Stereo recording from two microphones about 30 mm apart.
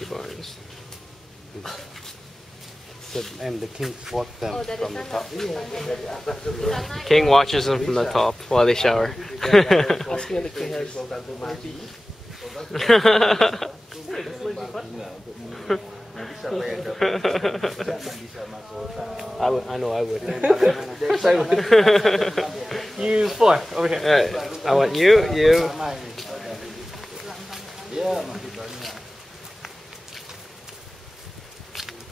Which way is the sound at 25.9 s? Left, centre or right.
Centre.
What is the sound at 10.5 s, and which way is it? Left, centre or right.
Speech, centre.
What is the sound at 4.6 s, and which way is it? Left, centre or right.
Speech, centre.